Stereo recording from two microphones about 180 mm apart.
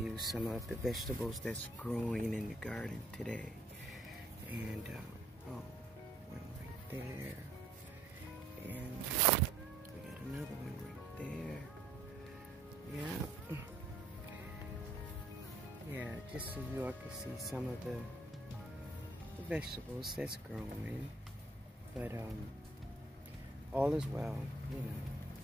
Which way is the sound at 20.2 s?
5° right (ahead or behind).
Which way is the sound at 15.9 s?
10° right (ahead or behind).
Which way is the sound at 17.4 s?
Centre (ahead or behind).